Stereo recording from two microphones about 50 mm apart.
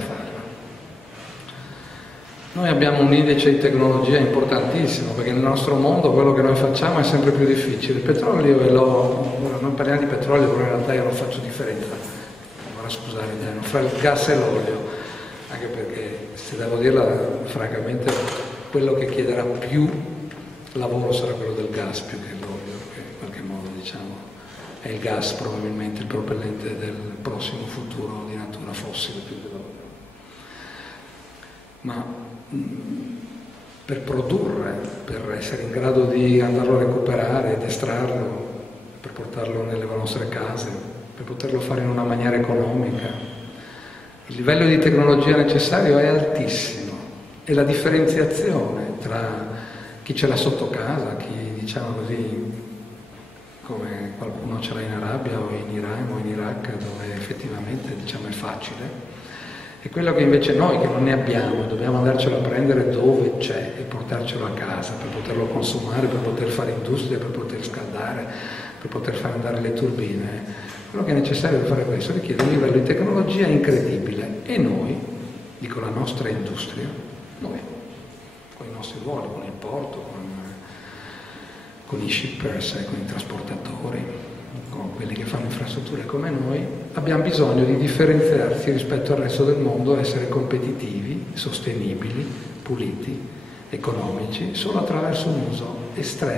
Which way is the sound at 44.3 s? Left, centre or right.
Centre.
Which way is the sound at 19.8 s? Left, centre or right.
Centre.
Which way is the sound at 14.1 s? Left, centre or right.
Centre.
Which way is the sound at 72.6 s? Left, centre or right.
Centre.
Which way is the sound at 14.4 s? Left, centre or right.
Centre.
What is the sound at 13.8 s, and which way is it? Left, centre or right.
Mantra, centre.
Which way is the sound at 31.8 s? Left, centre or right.
Left.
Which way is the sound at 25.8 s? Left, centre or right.
Centre.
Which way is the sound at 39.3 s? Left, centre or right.
Centre.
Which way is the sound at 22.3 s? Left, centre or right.
Centre.